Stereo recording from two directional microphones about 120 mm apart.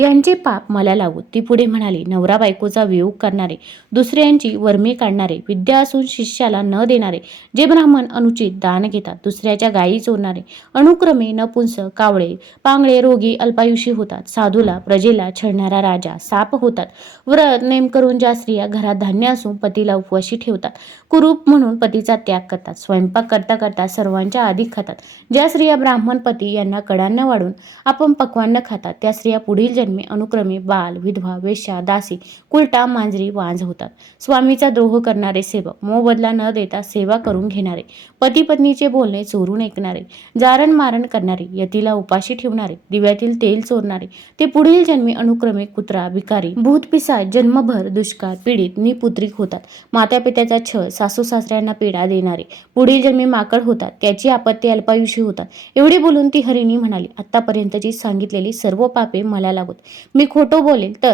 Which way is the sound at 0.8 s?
40° right (ahead or behind).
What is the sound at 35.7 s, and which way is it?
Speech, 25° right (ahead or behind).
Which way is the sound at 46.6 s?
15° right (ahead or behind).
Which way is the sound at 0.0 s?
20° right (ahead or behind).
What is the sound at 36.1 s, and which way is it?
A woman's voice, 35° right (ahead or behind).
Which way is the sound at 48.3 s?
45° right (ahead or behind).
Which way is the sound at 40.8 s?
35° right (ahead or behind).